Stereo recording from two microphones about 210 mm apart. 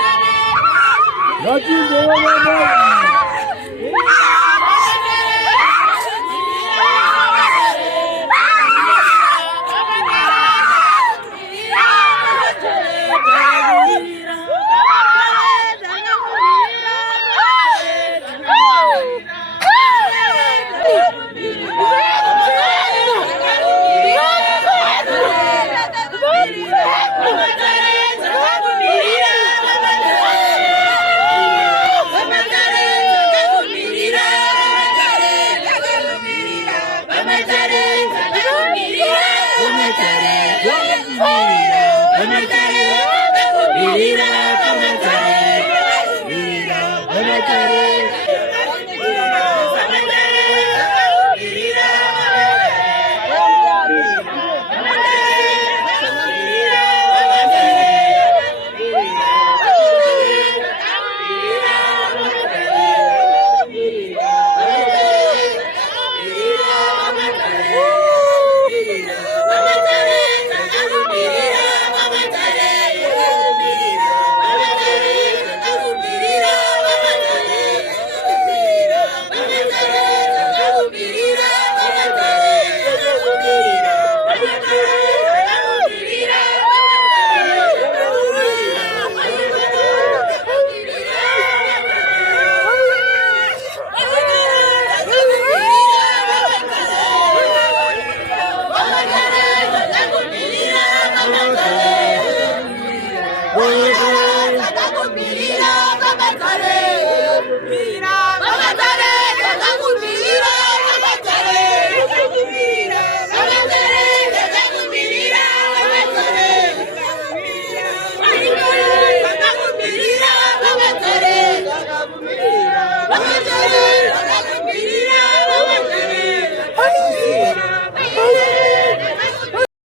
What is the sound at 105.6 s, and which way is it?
Music, 15° left (ahead or behind).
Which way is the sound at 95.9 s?
45° right (ahead or behind).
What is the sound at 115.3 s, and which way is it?
Crowd, 50° right (ahead or behind).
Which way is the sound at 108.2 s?
Centre (ahead or behind).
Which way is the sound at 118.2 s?
60° right (ahead or behind).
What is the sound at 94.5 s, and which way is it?
Run, 40° right (ahead or behind).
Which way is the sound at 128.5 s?
40° right (ahead or behind).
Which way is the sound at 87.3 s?
55° right (ahead or behind).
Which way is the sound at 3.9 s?
15° right (ahead or behind).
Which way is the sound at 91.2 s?
60° right (ahead or behind).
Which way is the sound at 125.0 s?
60° right (ahead or behind).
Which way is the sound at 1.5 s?
30° right (ahead or behind).